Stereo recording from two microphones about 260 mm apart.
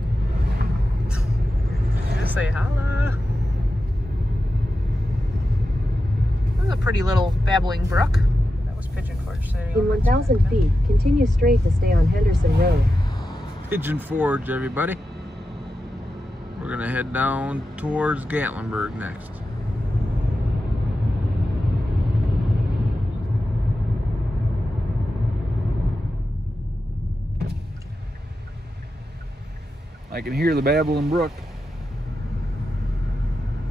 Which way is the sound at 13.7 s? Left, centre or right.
Centre.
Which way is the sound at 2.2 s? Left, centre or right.
Centre.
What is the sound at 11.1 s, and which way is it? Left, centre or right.
Speech, right.